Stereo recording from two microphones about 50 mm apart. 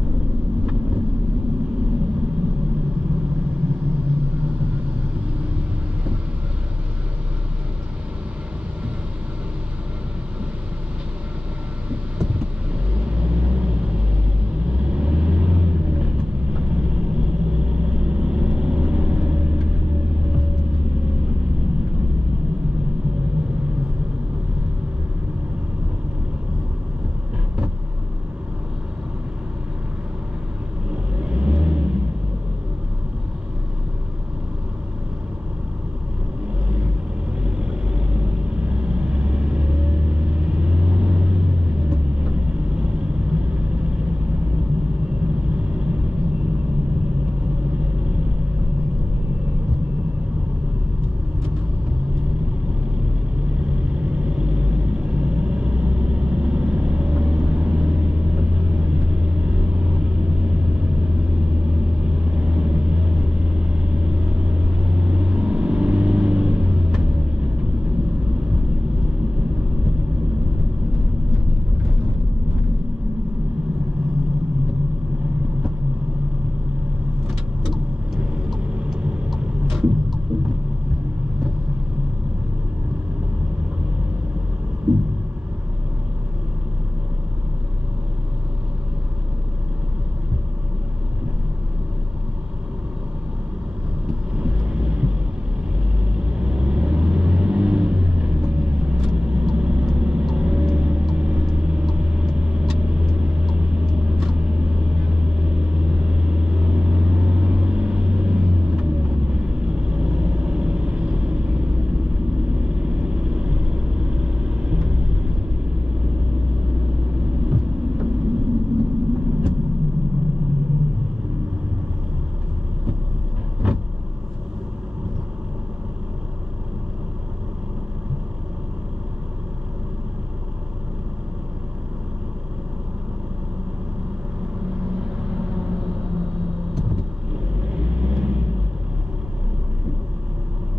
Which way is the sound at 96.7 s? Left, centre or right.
Centre.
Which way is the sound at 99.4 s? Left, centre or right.
Centre.